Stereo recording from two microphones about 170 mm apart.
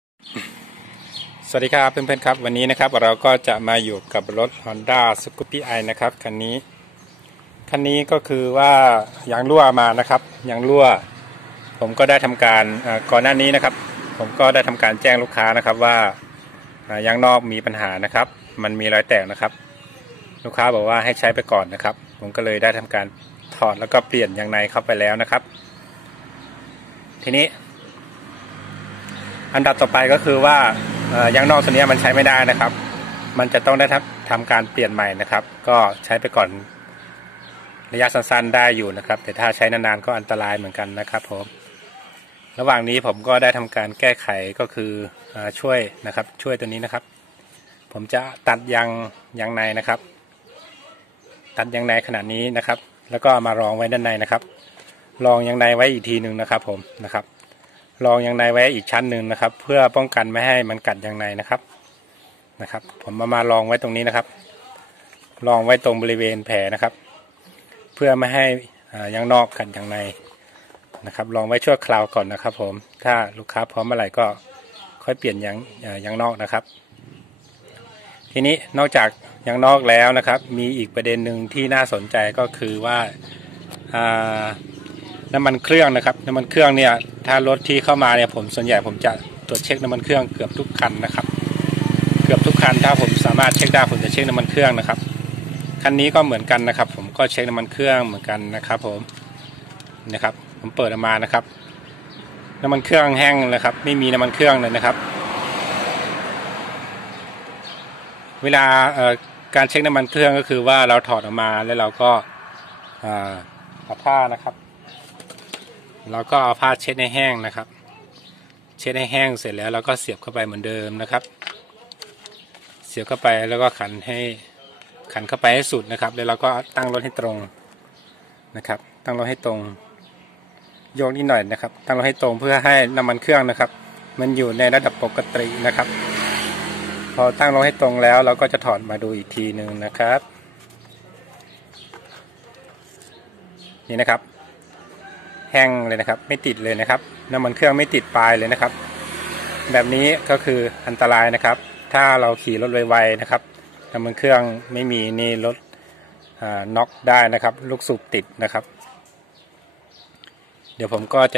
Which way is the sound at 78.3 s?
5° left (ahead or behind).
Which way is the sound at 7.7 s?
10° left (ahead or behind).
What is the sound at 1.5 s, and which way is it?
Speech, 10° left (ahead or behind).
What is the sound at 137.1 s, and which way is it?
A man's voice, 15° left (ahead or behind).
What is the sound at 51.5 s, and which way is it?
Speech, 10° left (ahead or behind).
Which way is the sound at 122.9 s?
Centre (ahead or behind).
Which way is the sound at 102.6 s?
5° left (ahead or behind).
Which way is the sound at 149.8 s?
15° left (ahead or behind).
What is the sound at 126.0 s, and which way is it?
A man's voice, 10° left (ahead or behind).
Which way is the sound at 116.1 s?
5° left (ahead or behind).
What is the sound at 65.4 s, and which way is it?
Speech, 10° left (ahead or behind).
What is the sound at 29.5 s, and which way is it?
A man's voice, 15° left (ahead or behind).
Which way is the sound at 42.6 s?
10° left (ahead or behind).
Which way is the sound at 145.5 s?
10° left (ahead or behind).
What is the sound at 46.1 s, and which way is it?
Speech, 10° left (ahead or behind).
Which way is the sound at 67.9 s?
10° left (ahead or behind).